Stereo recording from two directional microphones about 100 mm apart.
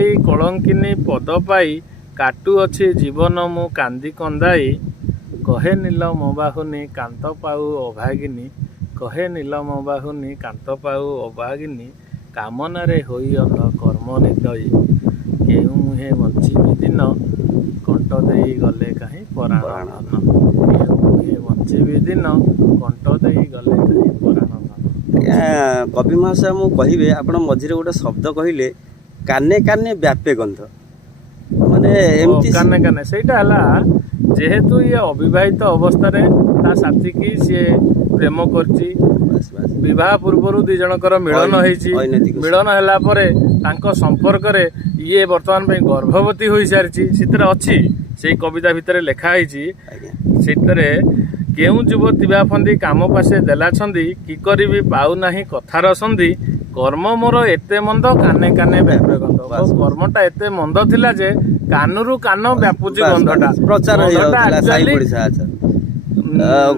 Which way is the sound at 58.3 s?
35° right (ahead or behind).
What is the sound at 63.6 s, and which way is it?
Speech, 5° right (ahead or behind).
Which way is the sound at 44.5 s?
30° right (ahead or behind).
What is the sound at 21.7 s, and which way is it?
Speech, 25° right (ahead or behind).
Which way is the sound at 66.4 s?
5° right (ahead or behind).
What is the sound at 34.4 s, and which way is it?
Speech, 15° right (ahead or behind).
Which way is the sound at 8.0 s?
15° right (ahead or behind).